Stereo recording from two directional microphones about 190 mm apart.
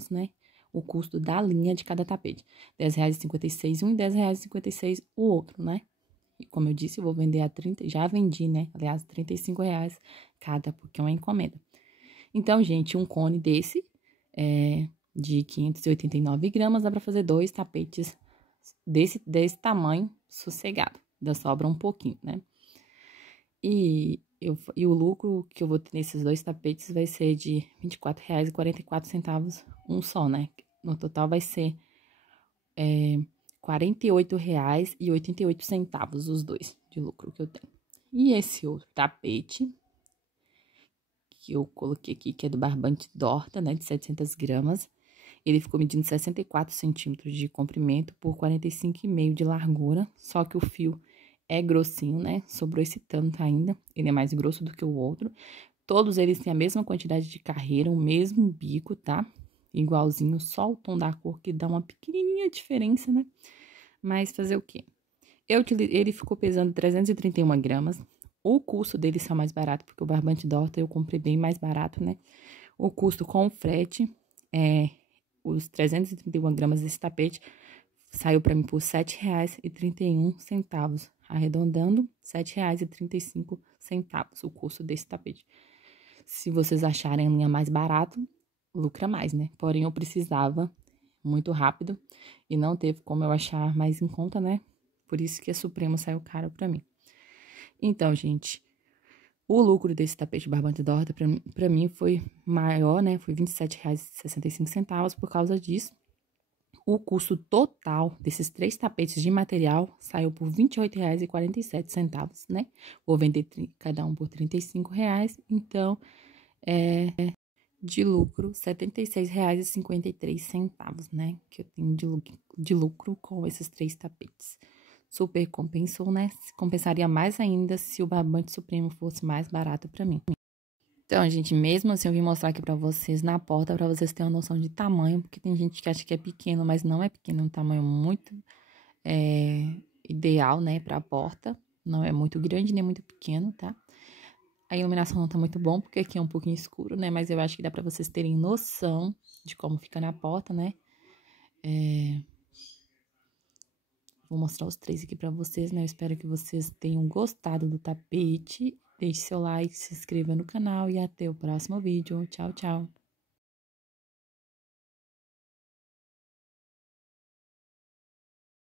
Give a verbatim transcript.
né? O custo da linha de cada tapete. dez reais e cinquenta e seis centavos um e dez reais e cinquenta e seis centavos o outro, né? E como eu disse, eu vou vender a trinta, já vendi, né? Aliás, trinta e cinco reais cada, porque é uma encomenda. Então, gente, um cone desse, é, de quinhentos e oitenta e nove gramas, dá pra fazer dois tapetes desse, desse tamanho sossegado. Ainda sobra um pouquinho, né? E, eu, e o lucro que eu vou ter nesses dois tapetes vai ser de vinte e quatro reais e quarenta e quatro centavos um só, né? No total vai ser é, quarenta e oito reais e oitenta e oito centavos os dois de lucro que eu tenho. E esse outro tapete que eu coloquei aqui, que é do Barbante Dorta, né, de setecentas gramas. Ele ficou medindo sessenta e quatro centímetros de comprimento por quarenta e cinco vírgula cinco de largura, só que o fio é grossinho, né, sobrou esse tanto ainda, ele é mais grosso do que o outro. Todos eles têm a mesma quantidade de carreira, o mesmo bico, tá? Igualzinho, só o tom da cor que dá uma pequenininha diferença, né? Mas fazer o quê? Eu, ele ficou pesando trezentos e trinta e uma gramas. O custo dele saiu mais barato, porque o Barbante Dorta eu comprei bem mais barato, né? O custo com o frete, é, os trezentos e trinta e uma gramas desse tapete, saiu pra mim por sete reais e trinta e um centavos. Arredondando, sete reais e trinta e cinco centavos o custo desse tapete. Se vocês acharem a linha mais barato, lucra mais, né? Porém, eu precisava muito rápido e não teve como eu achar mais em conta, né? Por isso que a Suprema saiu caro pra mim. Então, gente, o lucro desse tapete Barbante Dorta pra, pra mim foi maior, né? Foi vinte e sete reais e sessenta e cinco centavos por causa disso. O custo total desses três tapetes de material saiu por vinte e oito reais e quarenta e sete centavos, né? Vou vender cada um por trinta e cinco reais, então, é, de lucro, setenta e seis reais e cinquenta e três centavos, né? Que eu tenho de lucro, de lucro com esses três tapetes. Super compensou, né? Compensaria mais ainda se o Barbante Supremo fosse mais barato pra mim. Então, gente, mesmo assim, eu vim mostrar aqui pra vocês na porta, pra vocês terem uma noção de tamanho, porque tem gente que acha que é pequeno, mas não é pequeno, é um tamanho muito é, ideal, né, pra porta. Não é muito grande, nem muito pequeno, tá? A iluminação não tá muito bom, porque aqui é um pouquinho escuro, né, mas eu acho que dá pra vocês terem noção de como fica na porta, né. É... Vou mostrar os três aqui pra vocês, né, eu espero que vocês tenham gostado do tapete. Deixe seu like, se inscreva no canal e até o próximo vídeo. Tchau, tchau!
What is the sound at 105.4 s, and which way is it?
Speech, 40° right (ahead or behind).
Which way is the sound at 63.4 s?
40° right (ahead or behind).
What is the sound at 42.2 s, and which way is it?
Speech, 25° right (ahead or behind).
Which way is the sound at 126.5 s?
40° right (ahead or behind).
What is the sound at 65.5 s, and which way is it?
Speech, 40° right (ahead or behind).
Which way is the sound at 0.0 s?
35° right (ahead or behind).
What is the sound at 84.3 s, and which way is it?
Speech, 40° right (ahead or behind).